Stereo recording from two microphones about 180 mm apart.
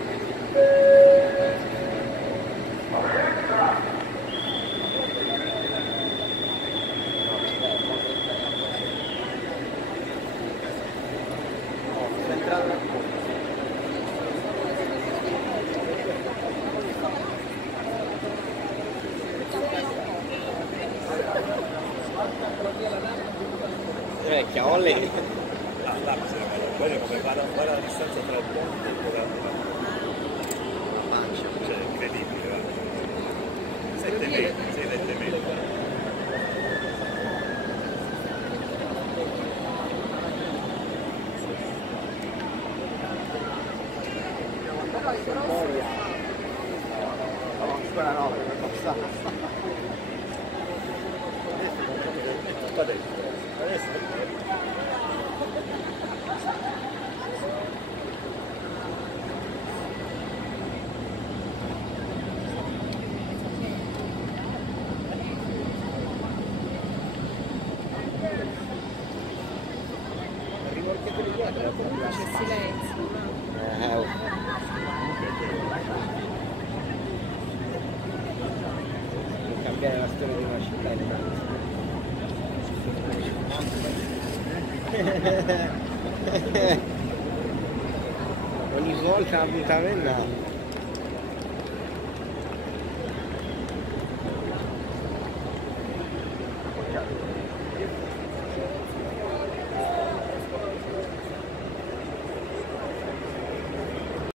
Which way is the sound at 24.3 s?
35° right (ahead or behind).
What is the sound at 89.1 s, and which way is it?
Speech, 55° right (ahead or behind).